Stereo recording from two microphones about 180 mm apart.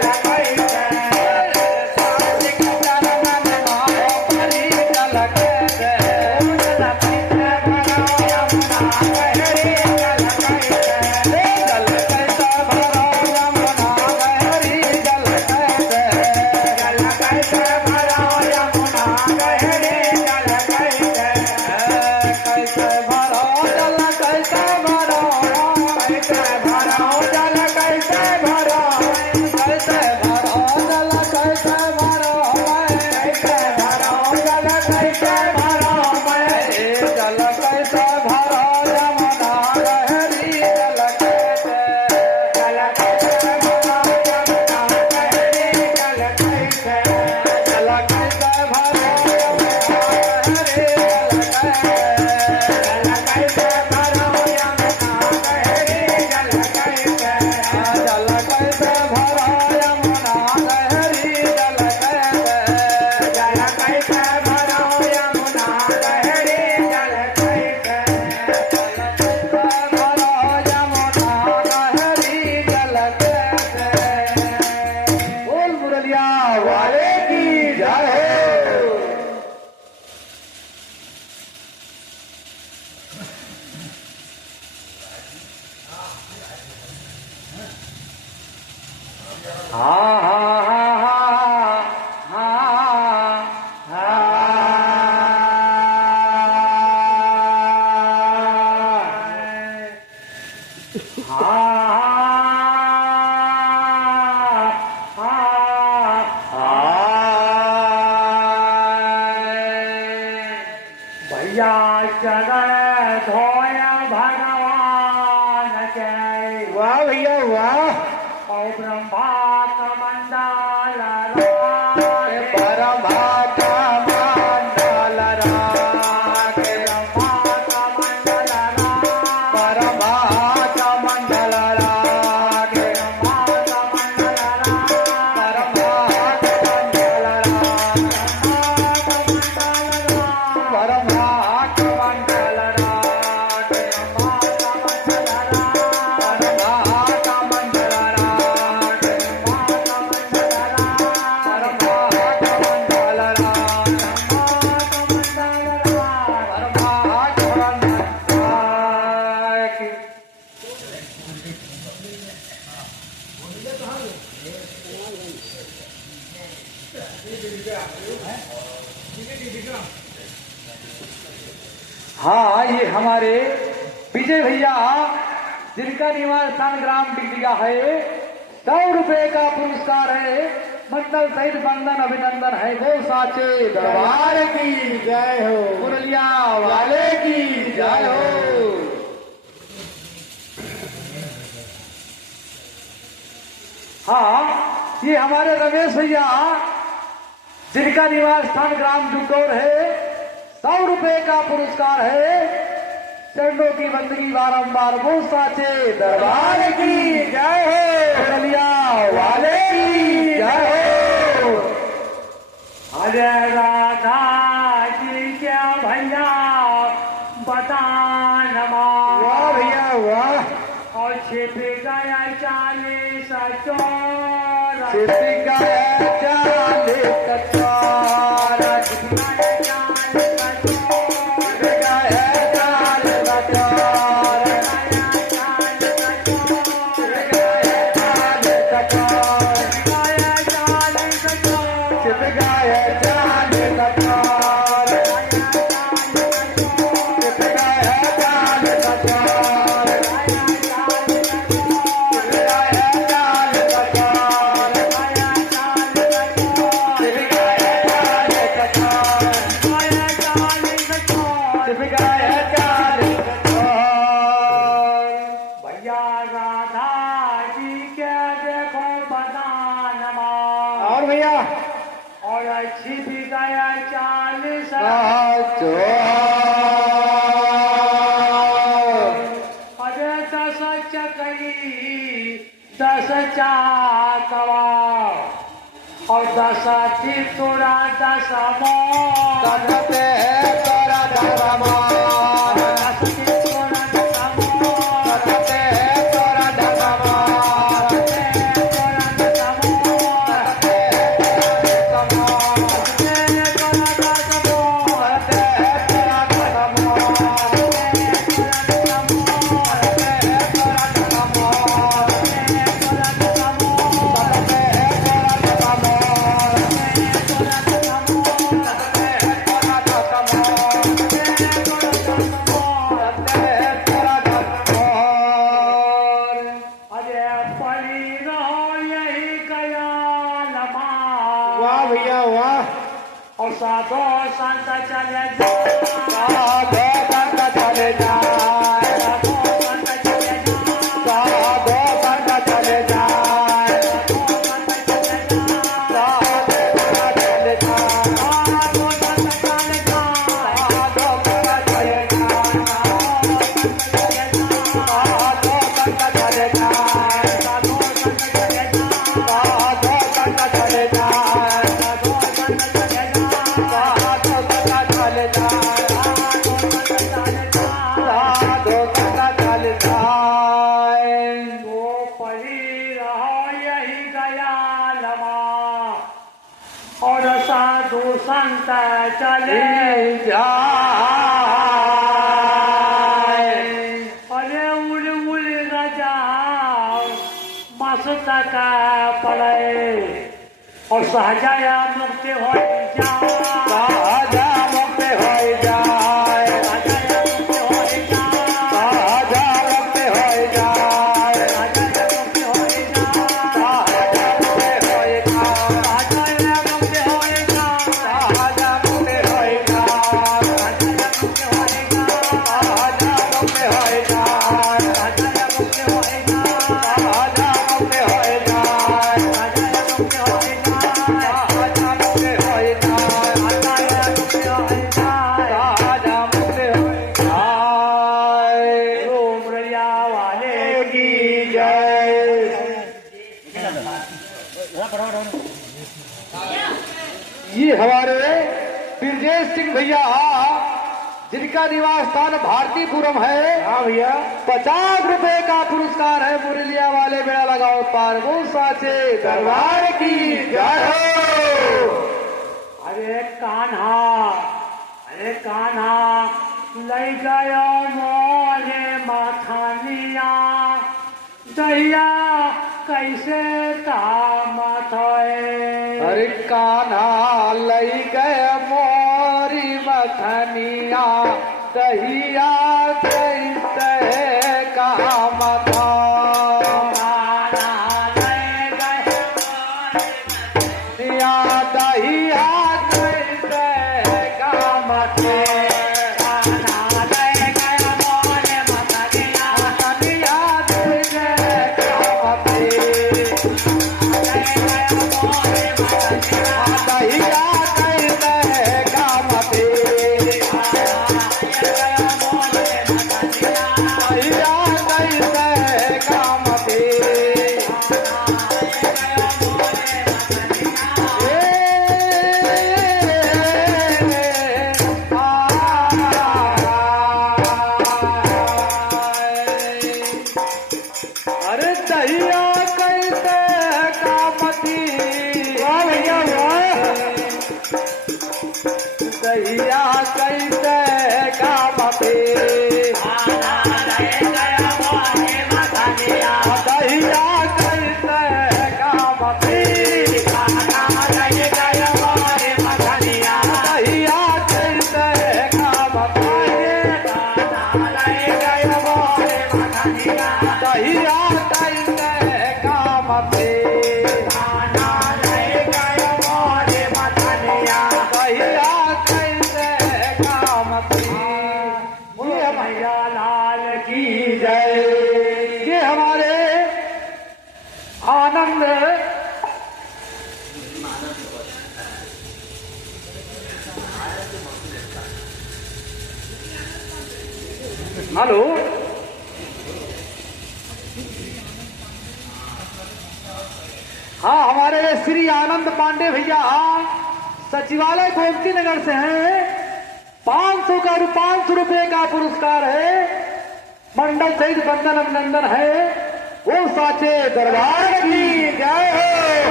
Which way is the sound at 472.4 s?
15° left (ahead or behind).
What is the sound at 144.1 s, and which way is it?
Music, 15° left (ahead or behind).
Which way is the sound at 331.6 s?
20° left (ahead or behind).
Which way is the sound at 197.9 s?
15° left (ahead or behind).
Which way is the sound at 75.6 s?
15° left (ahead or behind).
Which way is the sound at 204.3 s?
15° left (ahead or behind).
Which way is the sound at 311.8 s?
10° left (ahead or behind).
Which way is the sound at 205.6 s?
15° left (ahead or behind).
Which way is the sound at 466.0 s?
20° left (ahead or behind).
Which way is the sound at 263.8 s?
10° left (ahead or behind).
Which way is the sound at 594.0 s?
10° left (ahead or behind).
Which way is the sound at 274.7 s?
15° left (ahead or behind).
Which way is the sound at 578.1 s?
15° left (ahead or behind).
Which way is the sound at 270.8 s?
15° left (ahead or behind).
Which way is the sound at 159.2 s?
15° left (ahead or behind).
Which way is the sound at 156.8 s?
15° left (ahead or behind).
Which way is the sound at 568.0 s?
15° left (ahead or behind).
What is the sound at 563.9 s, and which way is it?
Chant, 15° left (ahead or behind).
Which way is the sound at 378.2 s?
15° left (ahead or behind).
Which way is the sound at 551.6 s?
15° left (ahead or behind).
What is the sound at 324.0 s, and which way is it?
Music, 15° left (ahead or behind).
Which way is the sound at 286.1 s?
30° left (ahead or behind).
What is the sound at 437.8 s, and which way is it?
A man's voice, 15° left (ahead or behind).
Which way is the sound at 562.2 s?
15° left (ahead or behind).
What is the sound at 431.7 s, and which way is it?
Sheep, 15° left (ahead or behind).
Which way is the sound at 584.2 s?
15° left (ahead or behind).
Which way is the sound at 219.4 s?
15° left (ahead or behind).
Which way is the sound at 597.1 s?
15° left (ahead or behind).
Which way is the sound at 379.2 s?
10° left (ahead or behind).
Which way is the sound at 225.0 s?
15° left (ahead or behind).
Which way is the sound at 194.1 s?
15° left (ahead or behind).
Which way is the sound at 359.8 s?
10° left (ahead or behind).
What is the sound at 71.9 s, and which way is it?
Music, 15° left (ahead or behind).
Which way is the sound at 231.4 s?
15° left (ahead or behind).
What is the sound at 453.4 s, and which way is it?
A man's voice, 15° left (ahead or behind).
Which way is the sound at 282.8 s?
20° left (ahead or behind).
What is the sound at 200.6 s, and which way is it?
A man's voice, 15° left (ahead or behind).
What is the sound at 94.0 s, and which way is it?
Vehicle, 15° left (ahead or behind).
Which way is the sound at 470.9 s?
20° left (ahead or behind).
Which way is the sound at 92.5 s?
15° left (ahead or behind).